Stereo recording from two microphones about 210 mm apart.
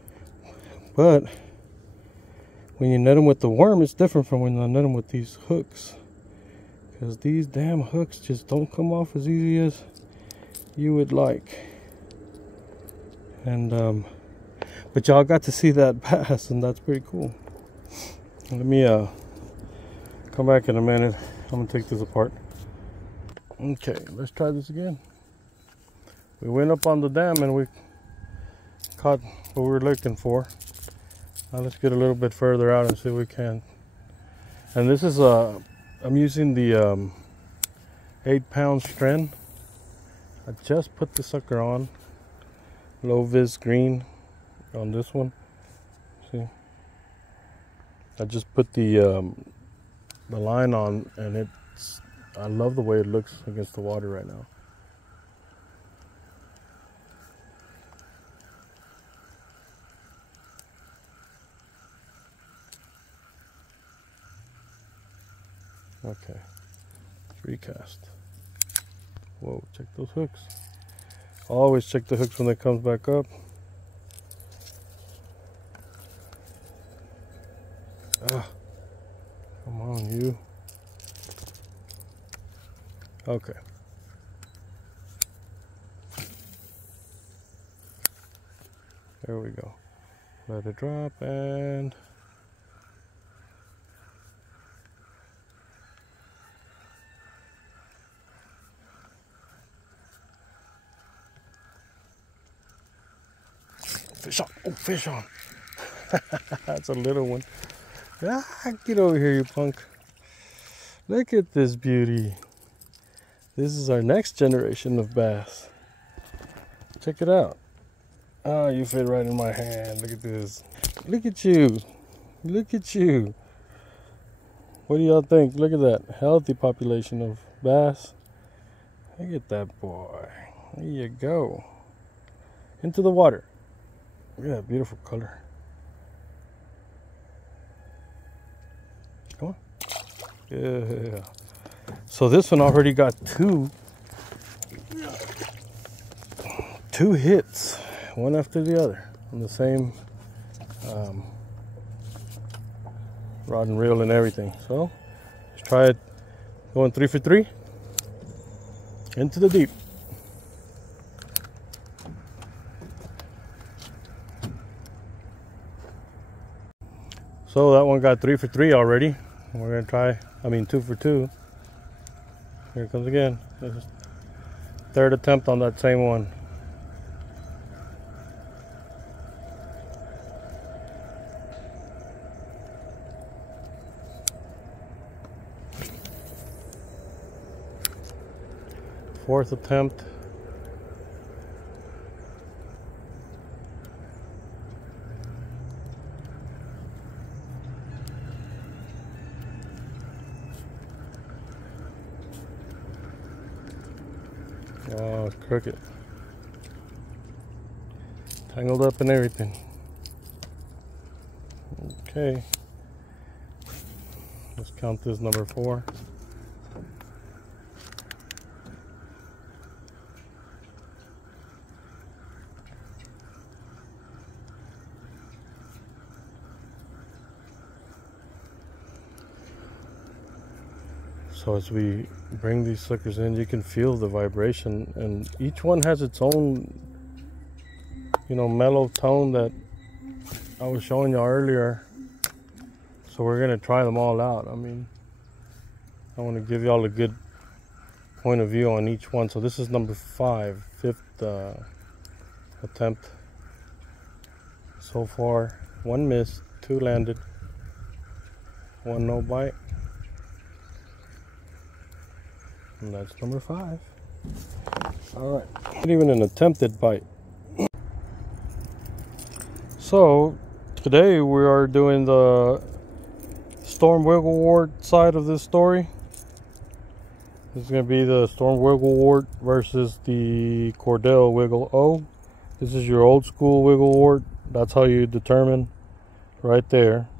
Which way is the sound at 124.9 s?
5° right (ahead or behind).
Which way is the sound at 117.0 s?
5° right (ahead or behind).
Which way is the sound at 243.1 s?
5° right (ahead or behind).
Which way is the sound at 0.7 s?
Centre (ahead or behind).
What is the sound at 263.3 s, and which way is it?
Speech, 15° right (ahead or behind).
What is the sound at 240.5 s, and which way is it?
Speech, centre (ahead or behind).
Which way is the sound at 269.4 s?
Centre (ahead or behind).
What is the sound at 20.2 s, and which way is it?
Speech, 10° left (ahead or behind).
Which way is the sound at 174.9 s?
Centre (ahead or behind).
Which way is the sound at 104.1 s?
Centre (ahead or behind).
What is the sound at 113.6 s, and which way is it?
Speech, centre (ahead or behind).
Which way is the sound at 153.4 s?
10° right (ahead or behind).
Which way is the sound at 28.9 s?
5° right (ahead or behind).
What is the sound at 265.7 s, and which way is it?
Speech, centre (ahead or behind).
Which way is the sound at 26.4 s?
10° right (ahead or behind).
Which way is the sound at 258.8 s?
Centre (ahead or behind).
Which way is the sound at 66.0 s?
10° right (ahead or behind).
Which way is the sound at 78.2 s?
Centre (ahead or behind).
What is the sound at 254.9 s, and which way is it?
Speech, 5° left (ahead or behind).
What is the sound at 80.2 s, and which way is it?
Keys jangling, 45° right (ahead or behind).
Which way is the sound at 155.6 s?
5° right (ahead or behind).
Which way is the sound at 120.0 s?
Centre (ahead or behind).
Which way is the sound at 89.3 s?
Centre (ahead or behind).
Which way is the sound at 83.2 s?
Centre (ahead or behind).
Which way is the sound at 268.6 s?
45° right (ahead or behind).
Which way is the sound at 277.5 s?
5° right (ahead or behind).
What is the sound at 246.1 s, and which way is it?
Speech, centre (ahead or behind).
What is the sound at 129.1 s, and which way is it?
Speech, centre (ahead or behind).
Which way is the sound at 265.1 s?
20° right (ahead or behind).